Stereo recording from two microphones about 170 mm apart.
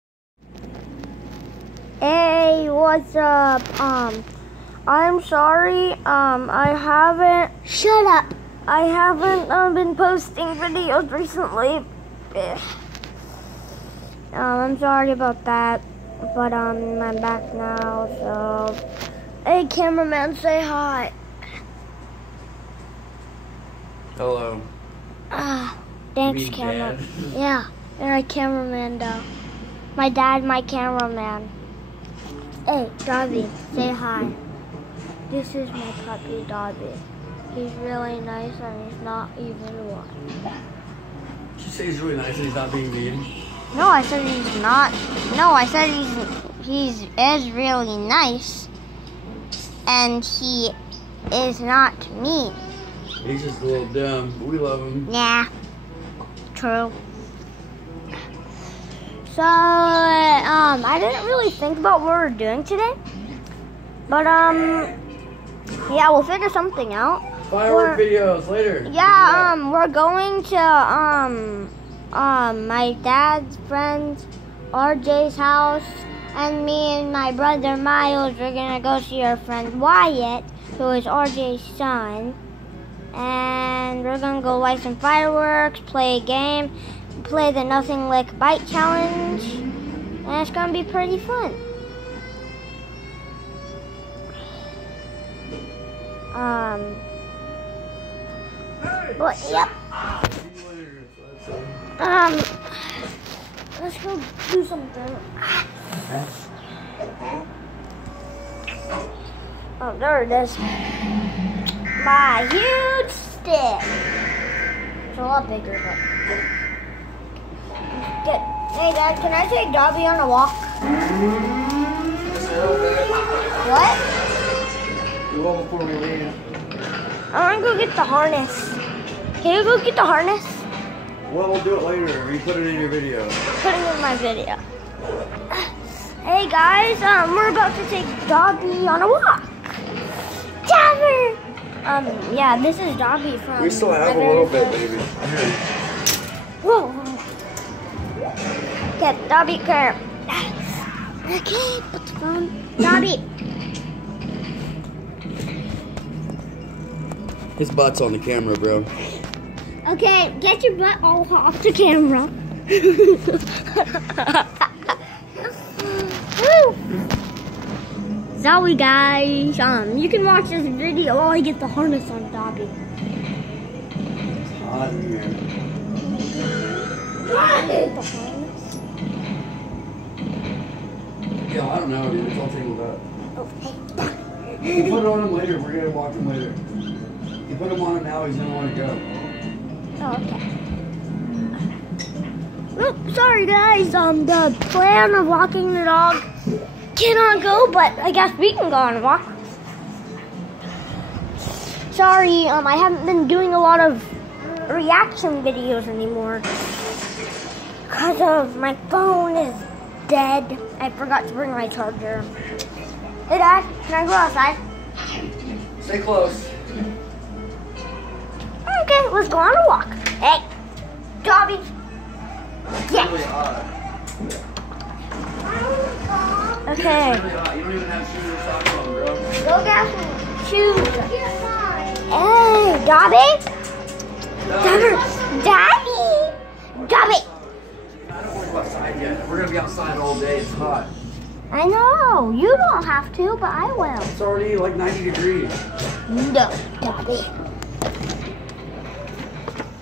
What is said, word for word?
Hey, what's up? Um, I'm sorry. Um, I haven't. Shut up. I haven't uh, been posting videos recently. Um, I'm sorry about that, but um, I'm back now. So, hey, cameraman, say hi. Hello. Ah, thanks, camera. Yeah, you're a cameraman, though. My dad, my cameraman. Hey, Dobby, say hi. This is my puppy, Dobby. He's really nice and he's not even one. Did you say he's really nice and he's not being mean? No, I said he's not. No, I said he's he's is really nice and he is not mean. He's just a little dumb, but we love him. Yeah, true. So, um, I didn't really think about what we're doing today, but, um, yeah, we'll figure something out. Firework we're, videos later. Yeah, um, we're going to, um, um, my dad's friend, R J's house, and me and my brother Miles, we're gonna go see our friend Wyatt, who is R J's son, and we're gonna go light some fireworks, play a game, play the Nothing Lick Bite Challenge, and it's gonna be pretty fun. Um, but yep. Um, let's go do something. Oh, there it is. My huge stick. It's a lot bigger, but. Get, hey Dad, can I take Dobby on a walk? What? You want before we leave? I want to go get the harness. Can you go get the harness? Well, we'll do it later. You put it in your video. Put it in my video. Hey guys, um, we're about to take Dobby on a walk. Dobby! Um, yeah, this is Dobby from. We still have a little bit, baby. Here. Whoa. Get Dobby, care. Okay, put the phone. Dobby. His butt's on the camera, bro. Okay, get your butt all off the camera. Sorry, guys. Um, you can watch this video while I get the harness on Dobby. Hot in here. Yeah, I don't know, dude. It's all tangled up. Okay. You put it on him later. We're gonna walk him later. You put him on him now, he's gonna want to go. Oh, okay. Oh, sorry, guys. Um, the plan of walking the dog cannot go, but I guess we can go on a walk. Sorry, um, I haven't been doing a lot of reaction videos anymore. Because of my phone is dead. I forgot to bring my charger. Hey Dad, can I go outside? Stay close. Okay, let's go on a walk. Hey, Dobby. Yeah. It's really hot. Okay. It's really hot. You don't even have shoes or socks on, bro. Go get some shoes. Hey, Dobby. Dobby. Dobby. Dobby. Outside yet. We're gonna be outside all day. It's hot. I know. You don't have to, but I will. It's already like ninety degrees. No, Dobby.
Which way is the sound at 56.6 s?
Centre (ahead or behind).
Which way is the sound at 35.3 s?
10° left (ahead or behind).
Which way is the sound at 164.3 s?
5° left (ahead or behind).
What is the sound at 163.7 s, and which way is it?
A woman's voice, 15° left (ahead or behind).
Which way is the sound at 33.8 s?
15° left (ahead or behind).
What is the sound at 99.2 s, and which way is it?
Speech, 5° right (ahead or behind).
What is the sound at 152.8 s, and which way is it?
Speech, 10° left (ahead or behind).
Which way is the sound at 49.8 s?
25° left (ahead or behind).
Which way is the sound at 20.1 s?
5° left (ahead or behind).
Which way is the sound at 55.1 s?
5° left (ahead or behind).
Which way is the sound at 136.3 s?
5° left (ahead or behind).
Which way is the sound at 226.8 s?
15° left (ahead or behind).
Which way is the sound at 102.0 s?
5° left (ahead or behind).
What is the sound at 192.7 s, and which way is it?
Speech, 10° left (ahead or behind).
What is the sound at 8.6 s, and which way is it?
Speech, 10° left (ahead or behind).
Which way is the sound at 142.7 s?
35° left (ahead or behind).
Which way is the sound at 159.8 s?
30° left (ahead or behind).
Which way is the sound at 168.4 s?
10° left (ahead or behind).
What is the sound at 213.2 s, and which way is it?
A child's voice, 10° right (ahead or behind).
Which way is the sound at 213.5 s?
10° left (ahead or behind).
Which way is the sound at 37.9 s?
Centre (ahead or behind).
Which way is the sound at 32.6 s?
15° right (ahead or behind).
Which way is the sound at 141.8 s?
5° right (ahead or behind).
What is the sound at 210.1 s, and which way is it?
A woman's voice, 10° left (ahead or behind).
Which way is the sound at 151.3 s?
20° left (ahead or behind).